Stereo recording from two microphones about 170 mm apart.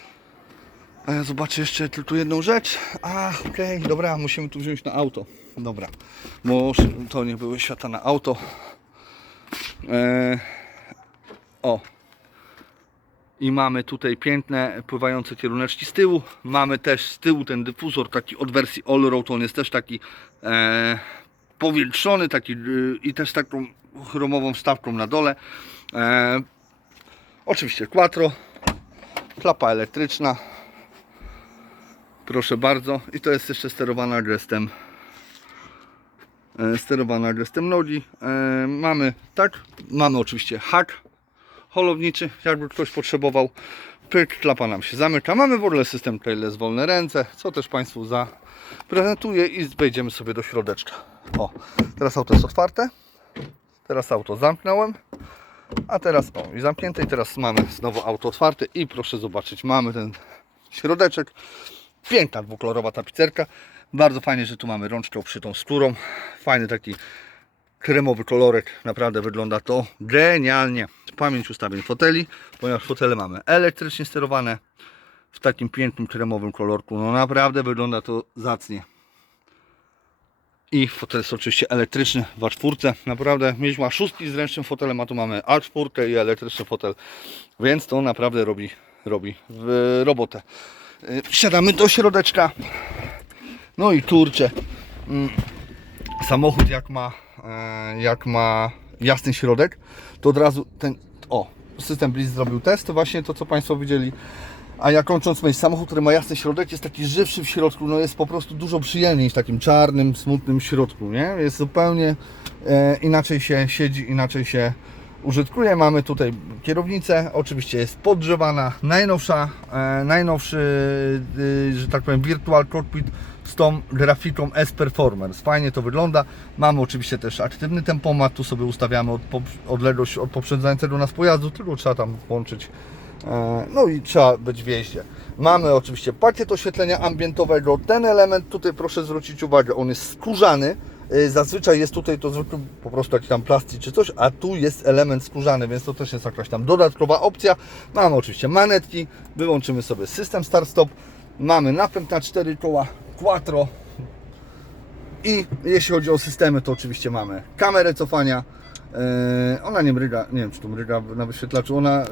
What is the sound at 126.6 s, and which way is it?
Speech, centre (ahead or behind).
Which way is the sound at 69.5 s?
20° right (ahead or behind).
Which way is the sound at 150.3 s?
25° right (ahead or behind).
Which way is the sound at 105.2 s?
20° left (ahead or behind).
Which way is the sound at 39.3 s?
45° right (ahead or behind).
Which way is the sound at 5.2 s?
40° right (ahead or behind).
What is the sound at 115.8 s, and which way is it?
Speech, 10° right (ahead or behind).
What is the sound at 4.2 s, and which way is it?
Speech, 55° right (ahead or behind).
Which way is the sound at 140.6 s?
20° left (ahead or behind).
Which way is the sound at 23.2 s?
10° right (ahead or behind).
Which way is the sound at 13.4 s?
10° right (ahead or behind).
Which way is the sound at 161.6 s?
30° right (ahead or behind).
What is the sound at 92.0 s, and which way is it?
Speech, 15° right (ahead or behind).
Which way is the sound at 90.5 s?
25° right (ahead or behind).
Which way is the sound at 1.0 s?
30° right (ahead or behind).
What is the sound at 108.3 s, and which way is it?
Speech, 35° right (ahead or behind).